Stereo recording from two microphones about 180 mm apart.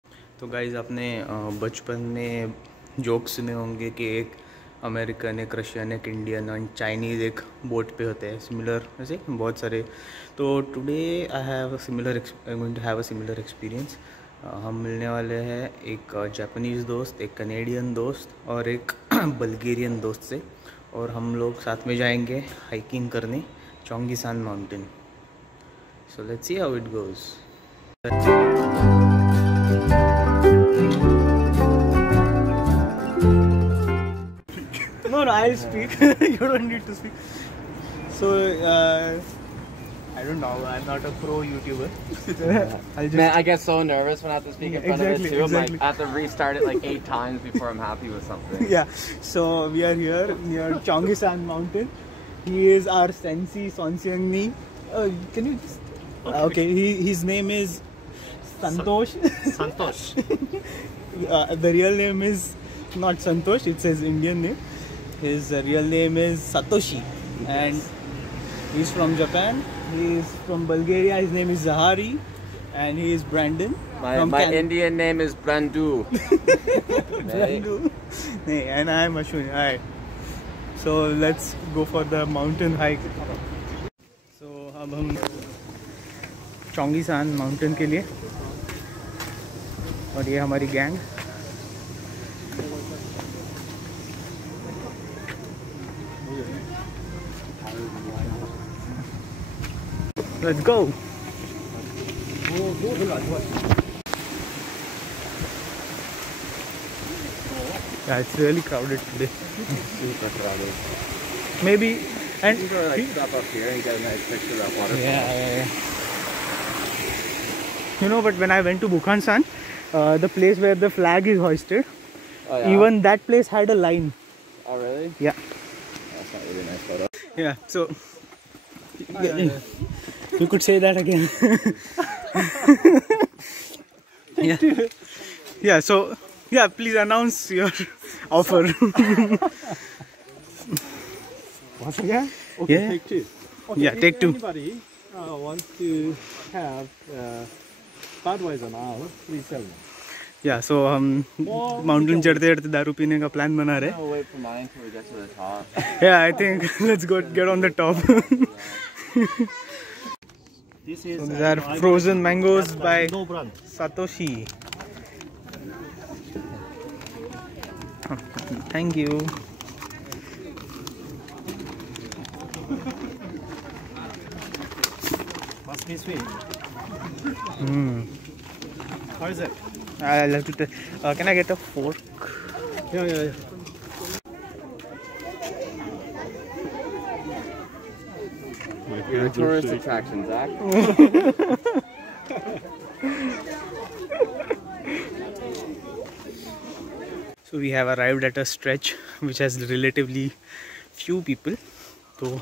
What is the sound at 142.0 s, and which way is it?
Speech, 5° left (ahead or behind).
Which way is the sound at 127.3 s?
5° right (ahead or behind).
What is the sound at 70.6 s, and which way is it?
Speech, 20° left (ahead or behind).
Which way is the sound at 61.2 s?
30° left (ahead or behind).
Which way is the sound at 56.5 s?
25° left (ahead or behind).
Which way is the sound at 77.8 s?
20° left (ahead or behind).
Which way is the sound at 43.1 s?
60° right (ahead or behind).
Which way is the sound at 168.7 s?
Centre (ahead or behind).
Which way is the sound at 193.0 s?
15° right (ahead or behind).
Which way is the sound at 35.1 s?
Centre (ahead or behind).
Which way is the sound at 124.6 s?
50° right (ahead or behind).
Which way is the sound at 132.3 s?
10° right (ahead or behind).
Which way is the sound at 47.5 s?
25° left (ahead or behind).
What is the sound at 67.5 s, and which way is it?
Speech, 30° left (ahead or behind).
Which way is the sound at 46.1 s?
10° right (ahead or behind).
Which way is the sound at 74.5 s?
10° right (ahead or behind).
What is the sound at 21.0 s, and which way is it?
Speech, 5° left (ahead or behind).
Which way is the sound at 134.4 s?
Centre (ahead or behind).